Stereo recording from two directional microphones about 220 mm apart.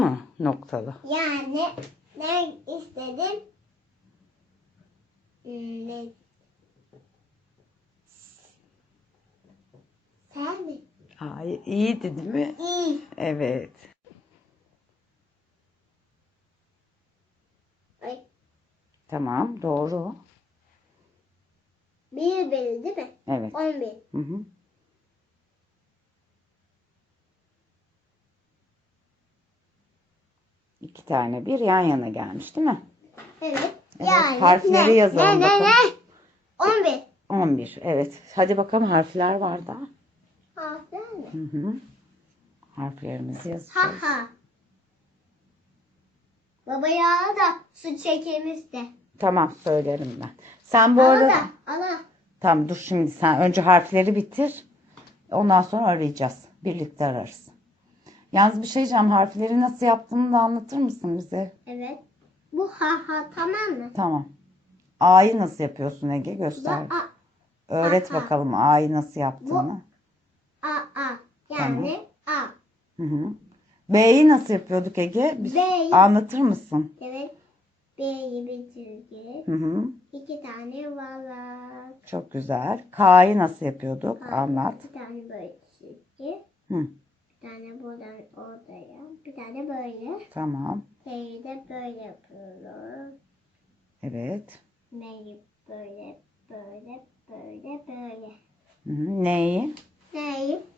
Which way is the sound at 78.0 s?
5° right (ahead or behind).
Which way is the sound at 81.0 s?
10° right (ahead or behind).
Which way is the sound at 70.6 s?
5° right (ahead or behind).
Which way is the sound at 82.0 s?
10° right (ahead or behind).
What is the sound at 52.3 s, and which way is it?
A woman's voice, 10° right (ahead or behind).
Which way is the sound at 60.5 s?
15° right (ahead or behind).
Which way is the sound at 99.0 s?
15° right (ahead or behind).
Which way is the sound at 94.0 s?
10° right (ahead or behind).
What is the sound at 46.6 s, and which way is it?
A child's voice, 5° right (ahead or behind).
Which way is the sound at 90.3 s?
15° right (ahead or behind).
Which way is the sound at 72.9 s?
20° right (ahead or behind).